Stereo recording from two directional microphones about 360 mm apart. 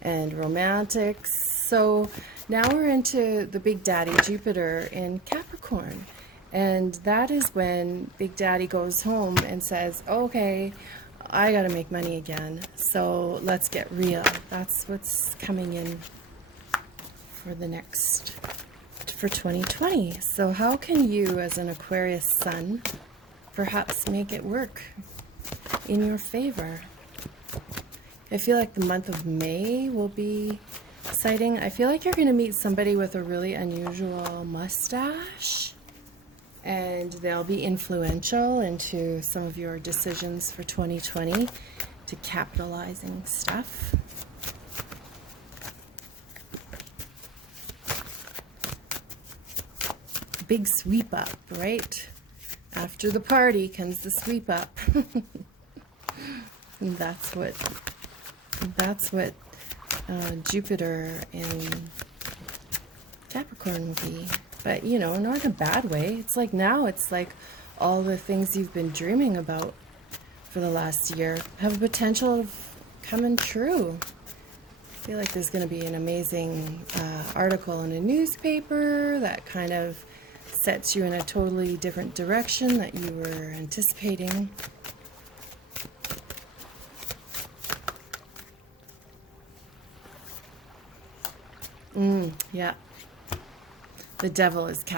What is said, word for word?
and romantics. So now we're into the Big Daddy Jupiter in Capricorn, and that is when Big Daddy goes home and says, okay, I gotta make money again, so let's get real. That's what's coming in for the next, for twenty twenty. So how can you as an Aquarius sun perhaps make it work in your favor? I feel like the month of May will be exciting. I feel like you're going to meet somebody with a really unusual mustache, and they'll be influential into some of your decisions for twenty twenty to capitalizing stuff. Big sweep up, right? After the party comes the sweep up. And that's what that's what uh, Jupiter in Capricorn will be. But, you know, not in a bad way. It's like now it's like all the things you've been dreaming about for the last year have a potential of coming true. I feel like there's going to be an amazing uh, article in a newspaper that kind of sets you in a totally different direction that you were anticipating. Mm, yeah. The devil is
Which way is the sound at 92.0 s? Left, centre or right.
Right.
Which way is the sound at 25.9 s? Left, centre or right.
Right.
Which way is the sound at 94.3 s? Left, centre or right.
Right.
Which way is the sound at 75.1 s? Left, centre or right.
Right.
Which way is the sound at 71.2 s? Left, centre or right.
Right.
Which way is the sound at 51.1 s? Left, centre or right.
Right.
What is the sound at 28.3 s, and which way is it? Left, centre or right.
Speech, right.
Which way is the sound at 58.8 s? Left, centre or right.
Right.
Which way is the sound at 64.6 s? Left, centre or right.
Right.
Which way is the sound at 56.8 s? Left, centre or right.
Right.